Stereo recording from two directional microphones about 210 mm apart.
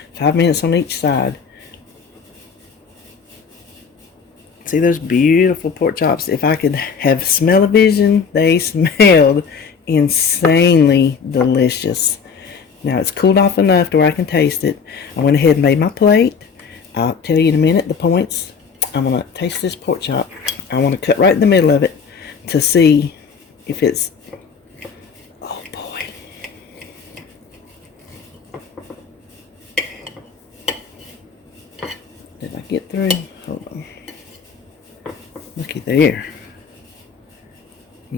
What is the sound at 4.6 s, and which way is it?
Speech, 40° left (ahead or behind).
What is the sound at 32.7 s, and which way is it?
Dishes, 55° left (ahead or behind).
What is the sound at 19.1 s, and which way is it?
Speech, 55° left (ahead or behind).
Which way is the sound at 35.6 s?
50° left (ahead or behind).